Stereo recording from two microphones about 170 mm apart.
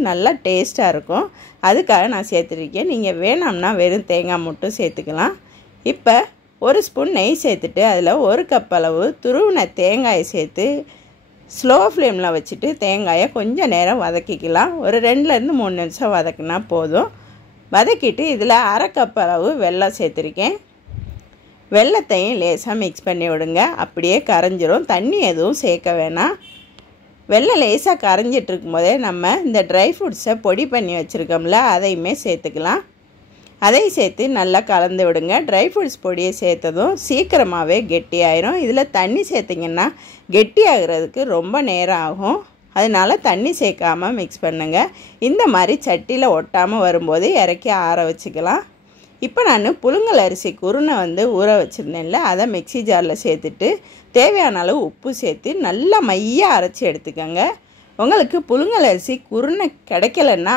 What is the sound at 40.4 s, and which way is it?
Speech, 15° left (ahead or behind).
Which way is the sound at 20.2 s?
20° left (ahead or behind).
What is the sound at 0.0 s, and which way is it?
Speech, 20° left (ahead or behind).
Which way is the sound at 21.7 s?
15° left (ahead or behind).